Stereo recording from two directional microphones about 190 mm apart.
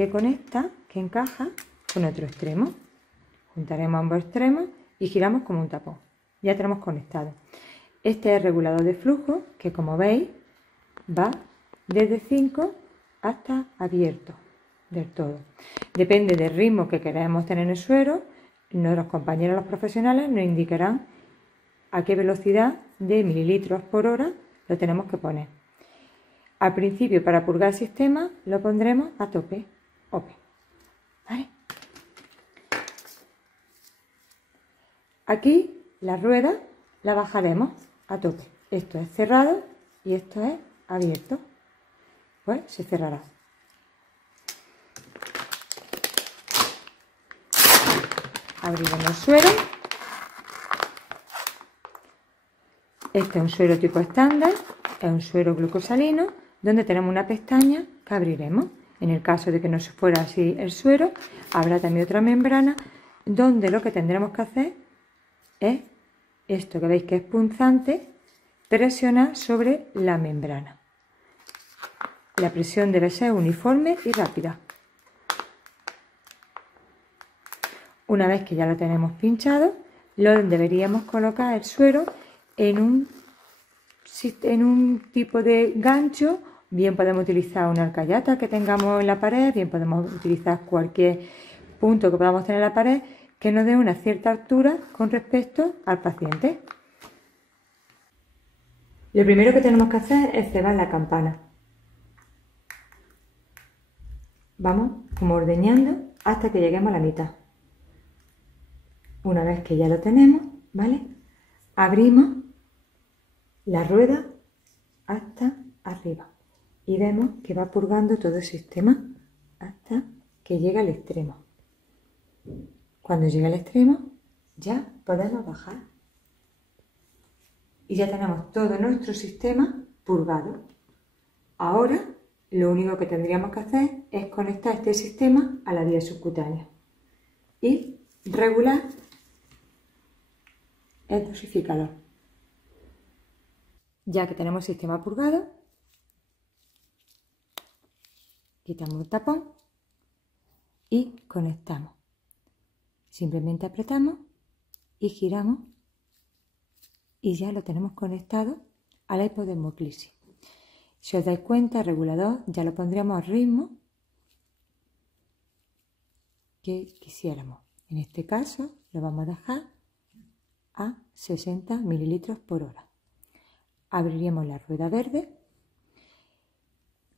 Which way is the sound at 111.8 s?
40° left (ahead or behind).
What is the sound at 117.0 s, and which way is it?
Speech, 35° left (ahead or behind).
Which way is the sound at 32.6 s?
Centre (ahead or behind).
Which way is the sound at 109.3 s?
40° left (ahead or behind).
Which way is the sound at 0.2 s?
Centre (ahead or behind).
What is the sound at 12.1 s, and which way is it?
A woman's voice, 5° left (ahead or behind).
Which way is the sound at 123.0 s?
30° left (ahead or behind).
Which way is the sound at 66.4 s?
5° left (ahead or behind).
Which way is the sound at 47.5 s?
20° right (ahead or behind).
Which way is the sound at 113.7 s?
35° left (ahead or behind).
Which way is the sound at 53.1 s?
5° left (ahead or behind).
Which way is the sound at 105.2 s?
40° left (ahead or behind).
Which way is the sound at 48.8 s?
20° right (ahead or behind).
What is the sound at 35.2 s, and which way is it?
A woman's voice, 15° left (ahead or behind).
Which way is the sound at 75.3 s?
15° right (ahead or behind).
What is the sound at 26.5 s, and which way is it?
A woman's voice, 5° left (ahead or behind).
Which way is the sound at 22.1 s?
5° left (ahead or behind).